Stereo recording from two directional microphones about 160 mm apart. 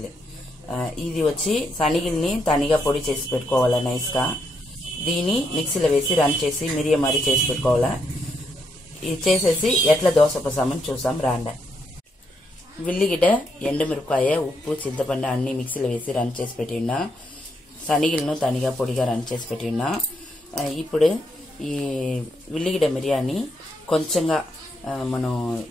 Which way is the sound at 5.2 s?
Centre (ahead or behind).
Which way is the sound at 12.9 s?
5° left (ahead or behind).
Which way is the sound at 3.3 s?
20° left (ahead or behind).